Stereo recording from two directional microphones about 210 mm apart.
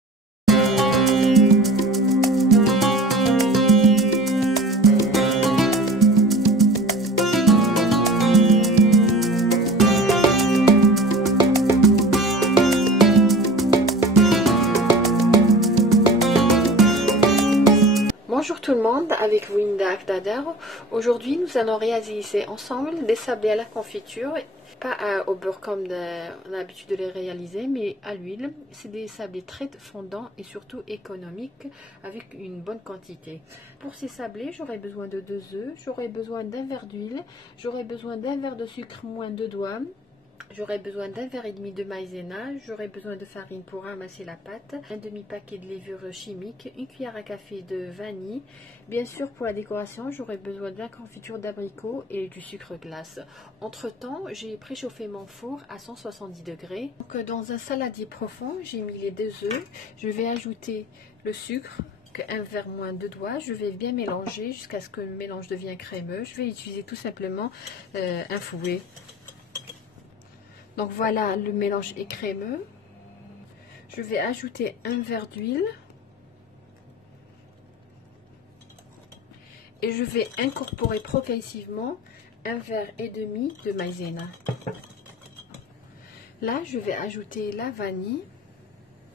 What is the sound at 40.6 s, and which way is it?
Speech, 5° right (ahead or behind).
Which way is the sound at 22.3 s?
Centre (ahead or behind).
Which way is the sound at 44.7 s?
Centre (ahead or behind).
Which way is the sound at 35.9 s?
15° left (ahead or behind).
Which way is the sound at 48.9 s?
10° left (ahead or behind).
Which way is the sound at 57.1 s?
35° left (ahead or behind).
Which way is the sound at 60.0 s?
35° left (ahead or behind).